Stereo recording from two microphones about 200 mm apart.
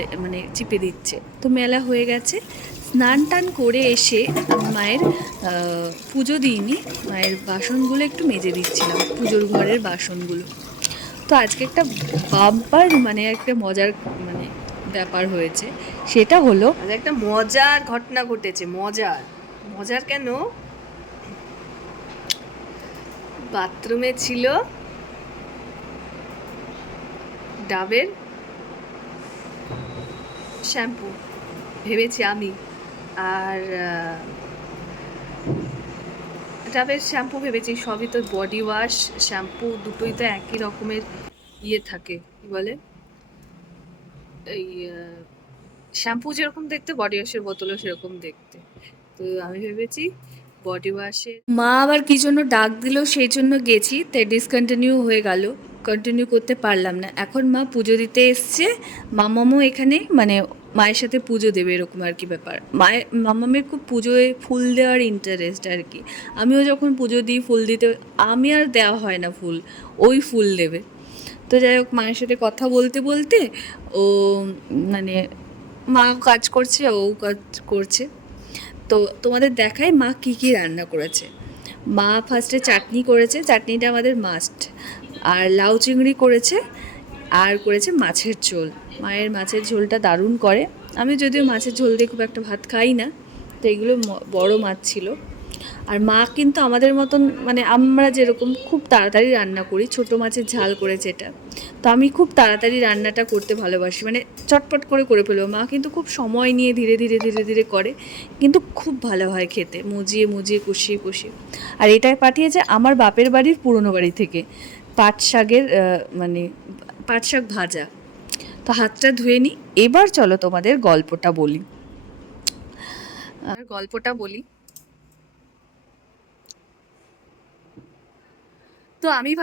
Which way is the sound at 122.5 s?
45° right (ahead or behind).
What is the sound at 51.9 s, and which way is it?
Speech, 50° right (ahead or behind).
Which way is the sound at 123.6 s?
15° right (ahead or behind).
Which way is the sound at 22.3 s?
Centre (ahead or behind).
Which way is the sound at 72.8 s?
45° right (ahead or behind).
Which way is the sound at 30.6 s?
5° right (ahead or behind).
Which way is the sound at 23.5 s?
5° right (ahead or behind).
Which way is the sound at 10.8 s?
45° right (ahead or behind).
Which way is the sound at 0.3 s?
45° right (ahead or behind).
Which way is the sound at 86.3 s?
50° right (ahead or behind).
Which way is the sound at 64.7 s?
45° right (ahead or behind).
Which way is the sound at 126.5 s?
10° right (ahead or behind).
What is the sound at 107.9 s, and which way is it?
A woman's voice, 45° right (ahead or behind).